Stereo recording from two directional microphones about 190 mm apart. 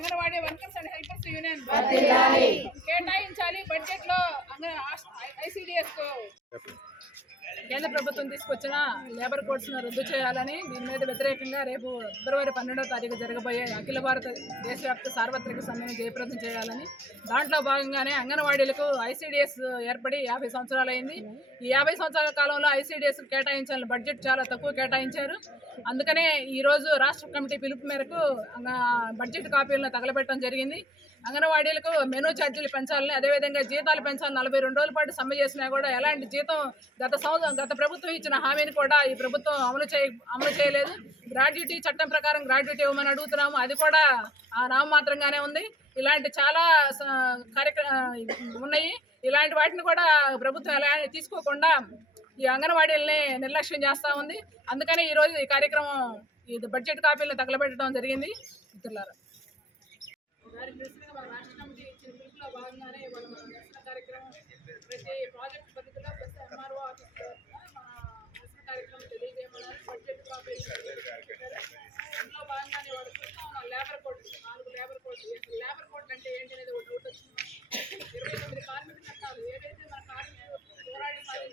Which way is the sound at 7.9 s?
25° left (ahead or behind).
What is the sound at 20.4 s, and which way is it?
Speech, centre (ahead or behind).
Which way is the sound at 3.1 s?
5° left (ahead or behind).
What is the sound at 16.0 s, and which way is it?
A man's voice, centre (ahead or behind).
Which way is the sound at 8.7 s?
Centre (ahead or behind).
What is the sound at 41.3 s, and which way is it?
Speech, centre (ahead or behind).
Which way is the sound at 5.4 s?
35° left (ahead or behind).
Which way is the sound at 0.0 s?
5° left (ahead or behind).